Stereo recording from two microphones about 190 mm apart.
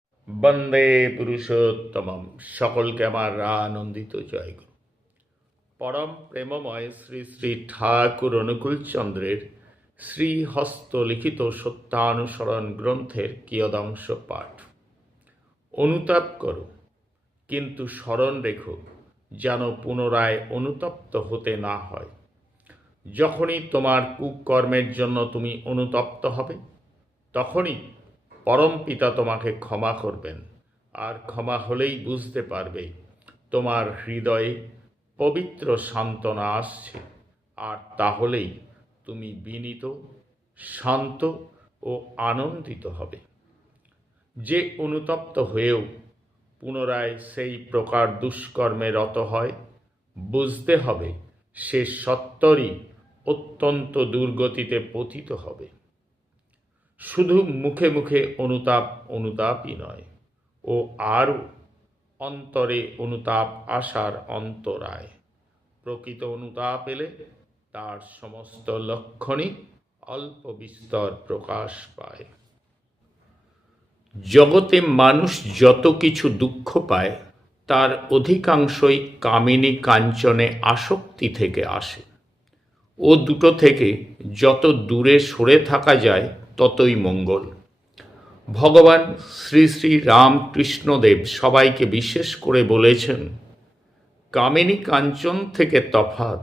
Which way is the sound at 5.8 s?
10° right (ahead or behind).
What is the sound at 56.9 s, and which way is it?
A man's voice, 10° right (ahead or behind).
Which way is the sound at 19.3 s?
10° right (ahead or behind).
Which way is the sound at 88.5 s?
Centre (ahead or behind).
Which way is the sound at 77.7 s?
Centre (ahead or behind).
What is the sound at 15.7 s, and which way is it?
Speech, 10° right (ahead or behind).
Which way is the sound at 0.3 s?
5° right (ahead or behind).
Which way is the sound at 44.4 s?
10° right (ahead or behind).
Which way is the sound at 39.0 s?
10° right (ahead or behind).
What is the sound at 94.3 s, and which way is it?
A man's voice, centre (ahead or behind).